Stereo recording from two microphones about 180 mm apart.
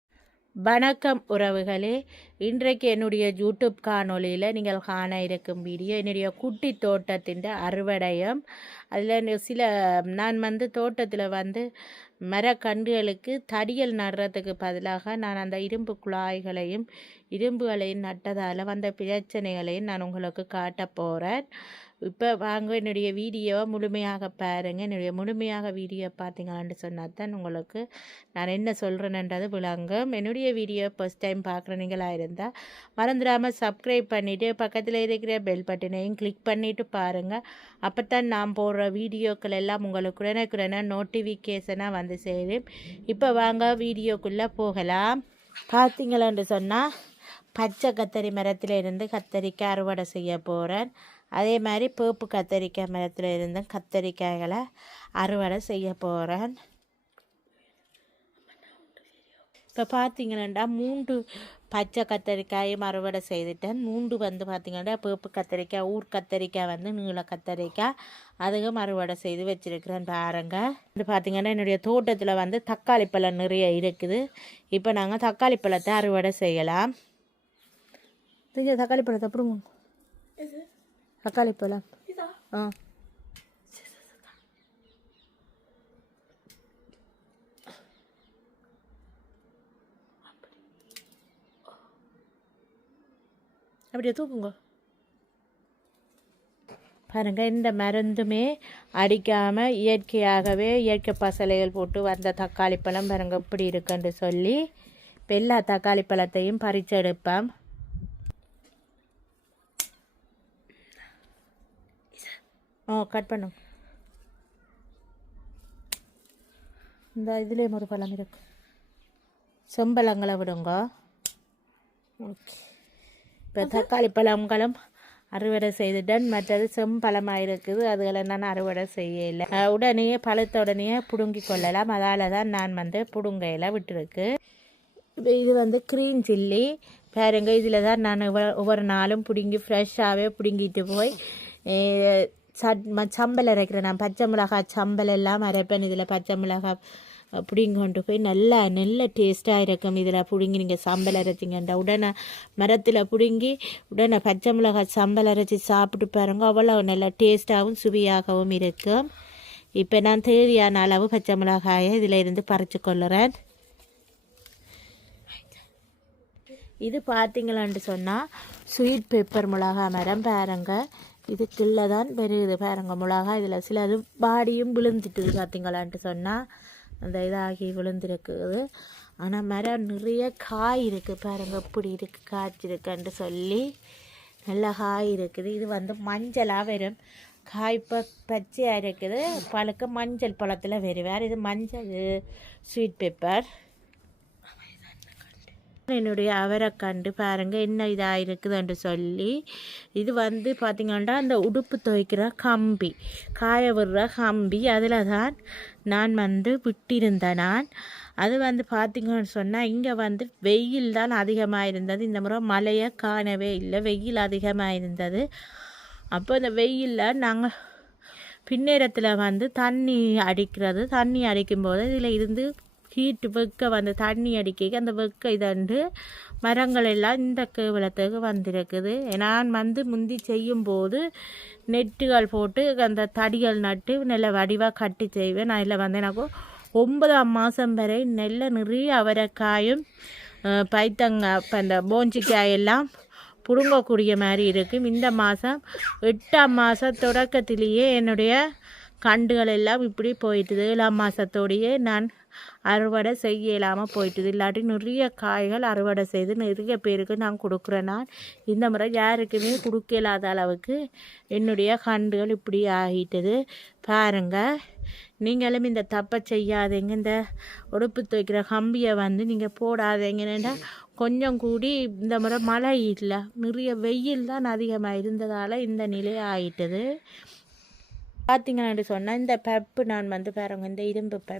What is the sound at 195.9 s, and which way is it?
Speech, 10° left (ahead or behind).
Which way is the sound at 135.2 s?
20° left (ahead or behind).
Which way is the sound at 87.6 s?
Centre (ahead or behind).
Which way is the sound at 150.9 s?
45° left (ahead or behind).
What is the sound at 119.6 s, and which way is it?
A woman's voice, 20° left (ahead or behind).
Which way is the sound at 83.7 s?
10° left (ahead or behind).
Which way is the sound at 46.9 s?
5° right (ahead or behind).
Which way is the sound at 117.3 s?
15° left (ahead or behind).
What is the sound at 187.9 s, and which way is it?
A woman's voice, 15° left (ahead or behind).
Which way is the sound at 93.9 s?
Centre (ahead or behind).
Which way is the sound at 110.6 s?
65° left (ahead or behind).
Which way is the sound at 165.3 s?
60° left (ahead or behind).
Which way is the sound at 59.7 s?
5° left (ahead or behind).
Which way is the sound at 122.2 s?
15° left (ahead or behind).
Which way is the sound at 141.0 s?
15° left (ahead or behind).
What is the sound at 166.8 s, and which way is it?
A woman's voice, 10° left (ahead or behind).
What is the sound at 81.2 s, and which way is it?
A woman's voice, 15° left (ahead or behind).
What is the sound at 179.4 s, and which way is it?
A woman's voice, 5° left (ahead or behind).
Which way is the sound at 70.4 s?
5° left (ahead or behind).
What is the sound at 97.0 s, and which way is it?
A woman's voice, 10° left (ahead or behind).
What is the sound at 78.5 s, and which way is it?
A woman's voice, 15° left (ahead or behind).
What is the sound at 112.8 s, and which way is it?
A woman's voice, 10° left (ahead or behind).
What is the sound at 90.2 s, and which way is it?
Whispering, 15° left (ahead or behind).